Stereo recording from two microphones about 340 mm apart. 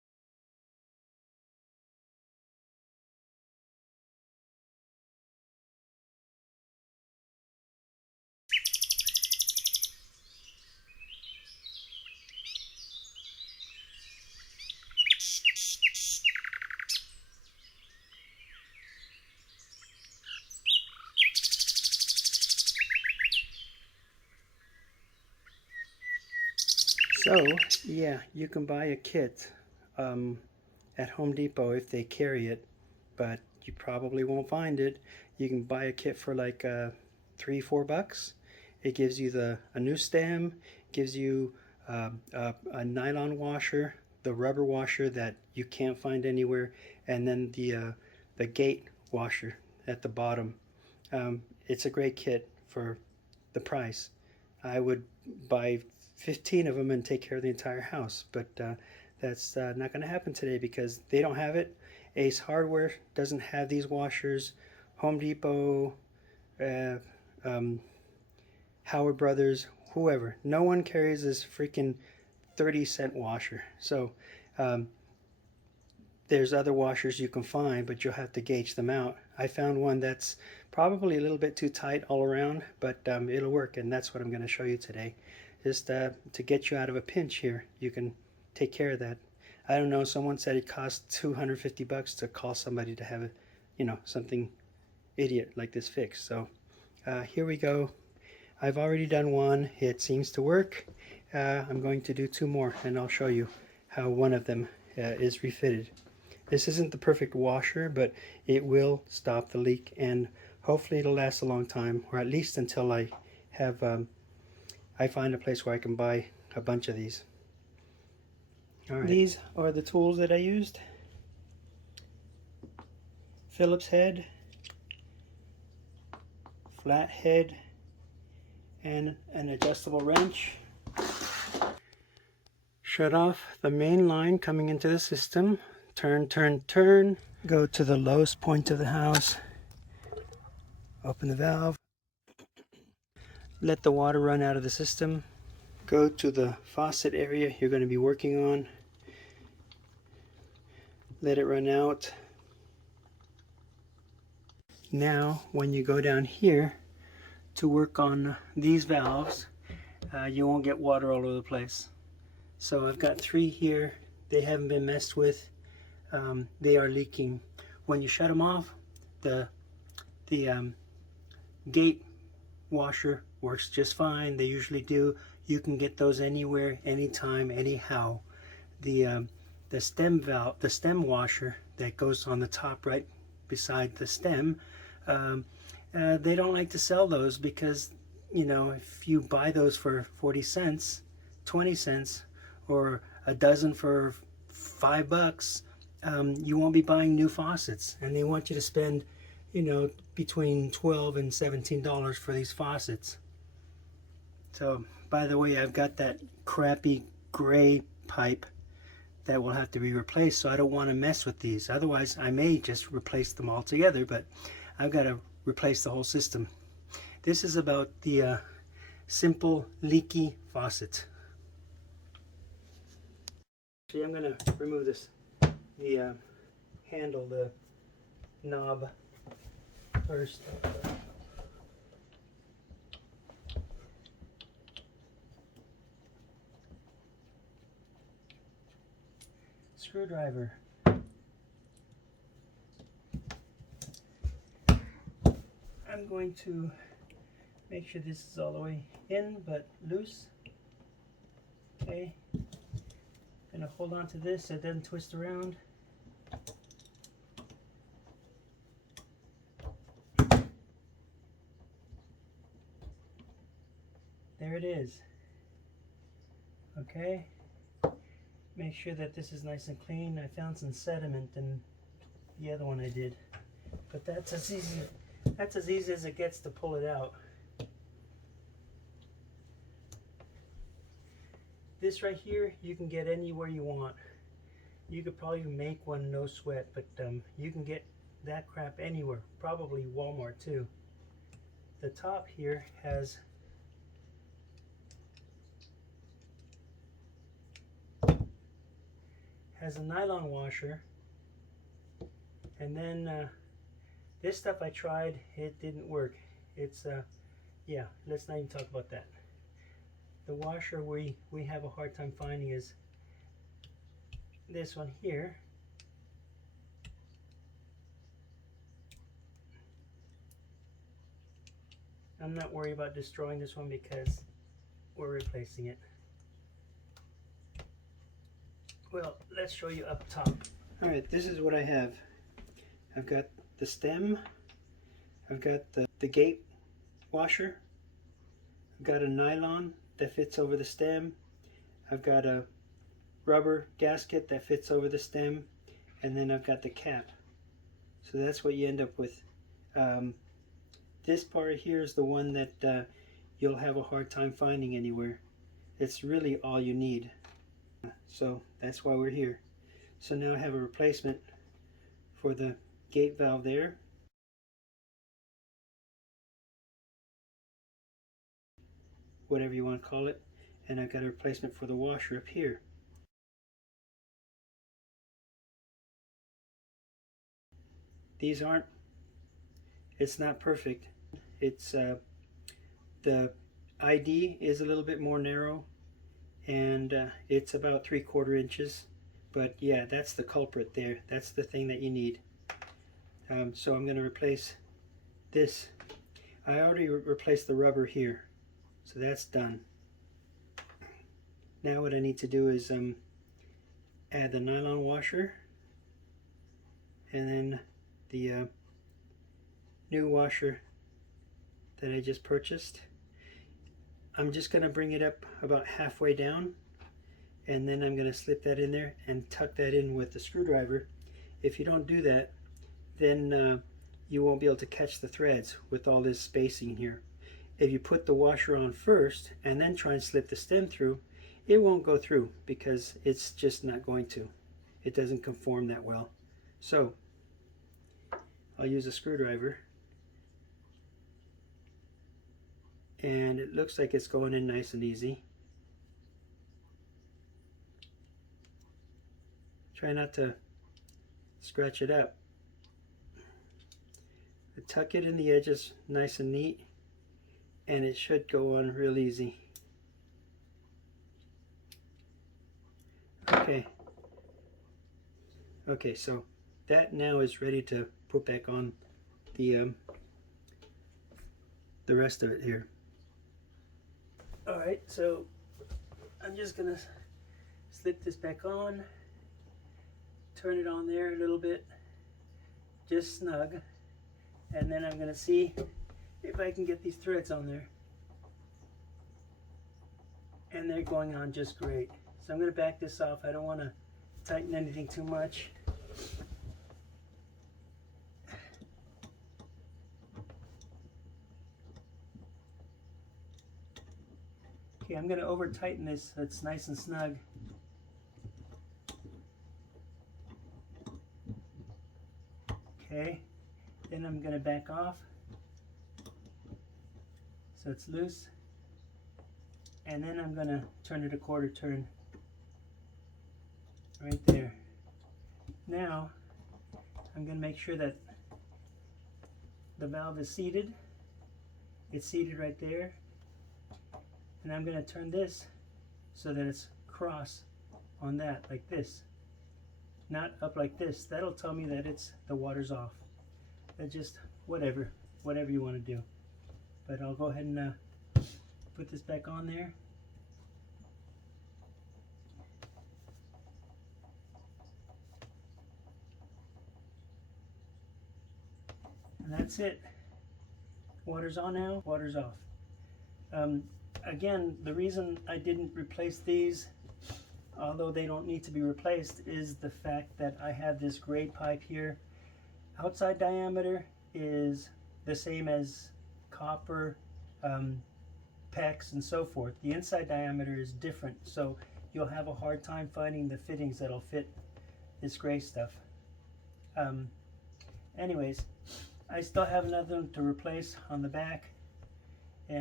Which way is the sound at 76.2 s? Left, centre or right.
Centre.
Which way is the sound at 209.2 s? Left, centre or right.
Centre.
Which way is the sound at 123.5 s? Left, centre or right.
Centre.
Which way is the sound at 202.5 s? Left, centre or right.
Centre.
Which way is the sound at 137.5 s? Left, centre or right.
Centre.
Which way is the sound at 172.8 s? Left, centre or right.
Centre.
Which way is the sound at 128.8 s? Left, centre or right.
Right.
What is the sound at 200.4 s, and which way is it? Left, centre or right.
Speech, centre.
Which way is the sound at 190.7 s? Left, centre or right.
Right.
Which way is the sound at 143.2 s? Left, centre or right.
Centre.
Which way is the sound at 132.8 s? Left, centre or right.
Centre.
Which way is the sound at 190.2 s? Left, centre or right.
Centre.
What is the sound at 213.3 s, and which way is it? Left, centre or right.
Speech, centre.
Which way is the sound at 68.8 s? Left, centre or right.
Centre.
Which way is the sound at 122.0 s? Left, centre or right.
Right.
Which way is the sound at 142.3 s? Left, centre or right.
Centre.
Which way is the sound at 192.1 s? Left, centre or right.
Centre.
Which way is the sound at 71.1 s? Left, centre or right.
Centre.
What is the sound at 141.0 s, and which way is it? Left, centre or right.
Speech, centre.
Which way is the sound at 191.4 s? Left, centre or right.
Centre.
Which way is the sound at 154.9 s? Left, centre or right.
Centre.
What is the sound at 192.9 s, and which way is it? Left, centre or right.
Speech, centre.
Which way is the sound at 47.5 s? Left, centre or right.
Centre.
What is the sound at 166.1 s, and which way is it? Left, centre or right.
Speech, centre.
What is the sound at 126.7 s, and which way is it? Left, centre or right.
Speech, centre.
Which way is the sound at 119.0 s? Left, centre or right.
Centre.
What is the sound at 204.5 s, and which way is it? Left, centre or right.
Speech, centre.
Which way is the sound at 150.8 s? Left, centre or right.
Centre.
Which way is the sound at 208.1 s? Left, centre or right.
Right.